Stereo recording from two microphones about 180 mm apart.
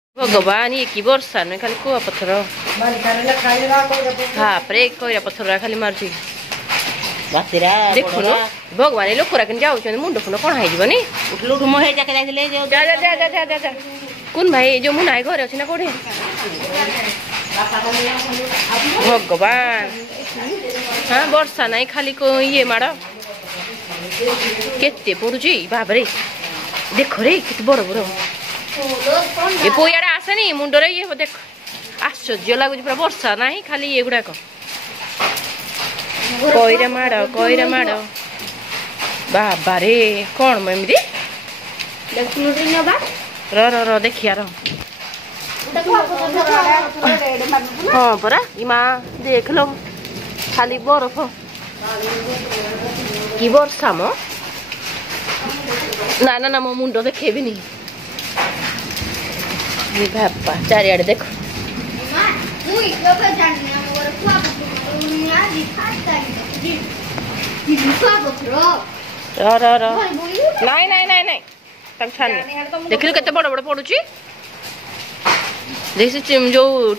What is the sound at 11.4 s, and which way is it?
Speech, 30° right (ahead or behind).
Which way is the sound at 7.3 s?
40° right (ahead or behind).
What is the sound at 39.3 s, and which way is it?
Speech, 5° left (ahead or behind).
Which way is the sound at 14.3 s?
5° left (ahead or behind).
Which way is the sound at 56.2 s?
10° right (ahead or behind).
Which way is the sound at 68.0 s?
70° left (ahead or behind).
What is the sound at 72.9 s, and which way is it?
Speech, centre (ahead or behind).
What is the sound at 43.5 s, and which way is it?
Speech, 5° right (ahead or behind).